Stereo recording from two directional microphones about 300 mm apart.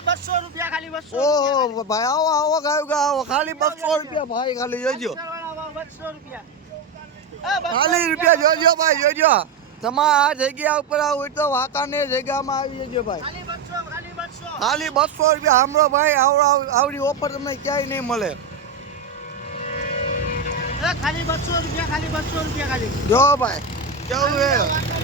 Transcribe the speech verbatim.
બસો રૂપિયા ખાલી બસો. ઓહો ભાઈ આવો આવો ગાયો આવો ખાલી બસો રૂપિયા ભાઈ ખાલી જોજો બસો રૂપિયા ખાલી રૂપિયા જોજો ભાઈ જોજો તમારે આ જગ્યા ઉપર આવું તો વાંકાનેર જગ્યામાં આવી જજો ભાઈ ખાલી બસો ખાલી બસો ખાલી બસો રૂપિયા સાંભળો ભાઈ આવડી ઓફર તમને ક્યાંય નહીં મળે ખાલી બસો રૂપિયા ખાલી બસો રૂપિયા ખાલી જો ભાઈ કેવું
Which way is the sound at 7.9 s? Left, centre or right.
Centre.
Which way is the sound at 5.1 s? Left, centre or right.
Centre.